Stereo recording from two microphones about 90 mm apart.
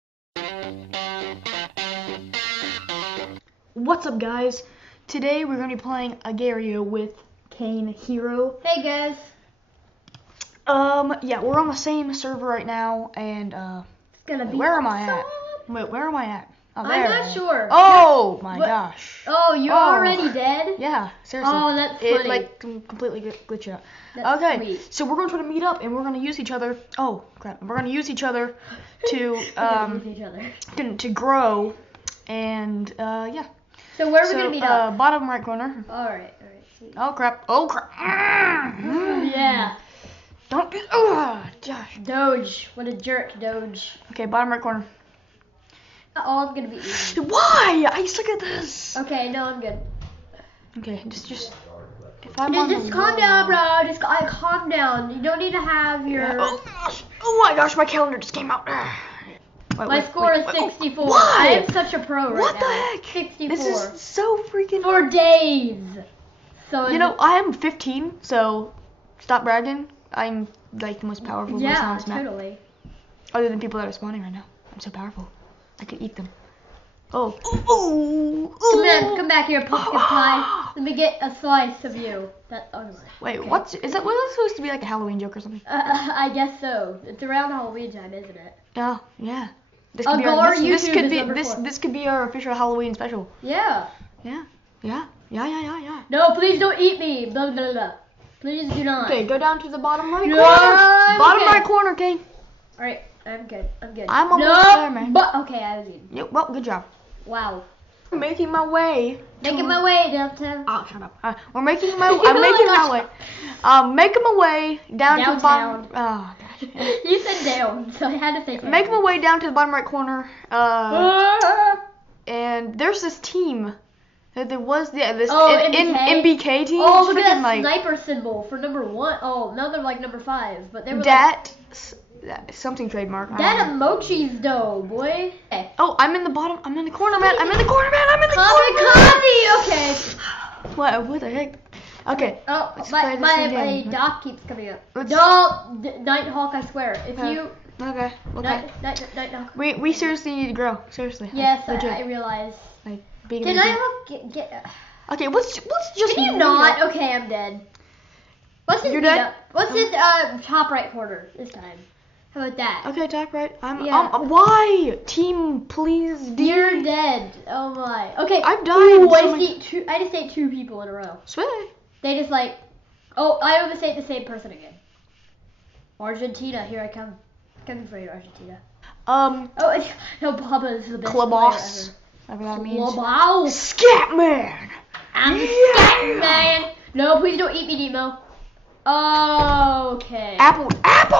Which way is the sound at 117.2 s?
Centre (ahead or behind).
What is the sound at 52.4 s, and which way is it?
A woman's voice, 20° right (ahead or behind).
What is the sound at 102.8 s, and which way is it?
A woman's voice, 30° right (ahead or behind).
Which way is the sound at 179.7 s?
20° right (ahead or behind).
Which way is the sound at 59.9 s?
15° right (ahead or behind).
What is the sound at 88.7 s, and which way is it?
A woman's voice, centre (ahead or behind).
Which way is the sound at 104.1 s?
5° right (ahead or behind).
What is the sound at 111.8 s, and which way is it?
A woman's voice, 15° right (ahead or behind).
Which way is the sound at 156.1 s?
15° right (ahead or behind).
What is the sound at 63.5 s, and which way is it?
A woman's voice, centre (ahead or behind).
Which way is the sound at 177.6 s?
20° right (ahead or behind).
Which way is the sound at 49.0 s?
20° right (ahead or behind).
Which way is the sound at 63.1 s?
10° right (ahead or behind).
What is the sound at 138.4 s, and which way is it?
A woman's voice, 10° right (ahead or behind).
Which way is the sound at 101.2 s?
10° right (ahead or behind).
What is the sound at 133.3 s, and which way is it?
A woman's voice, 15° right (ahead or behind).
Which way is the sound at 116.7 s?
15° right (ahead or behind).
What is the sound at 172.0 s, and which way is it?
A woman's voice, 20° right (ahead or behind).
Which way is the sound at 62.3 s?
Centre (ahead or behind).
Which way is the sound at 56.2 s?
5° right (ahead or behind).